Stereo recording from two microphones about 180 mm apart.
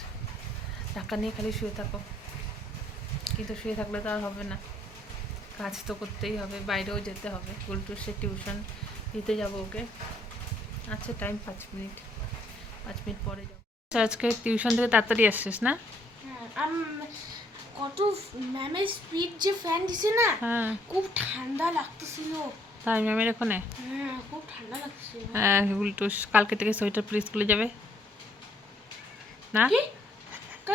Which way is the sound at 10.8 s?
10° left (ahead or behind).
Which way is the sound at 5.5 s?
Centre (ahead or behind).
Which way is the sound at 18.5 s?
30° right (ahead or behind).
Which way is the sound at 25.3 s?
15° right (ahead or behind).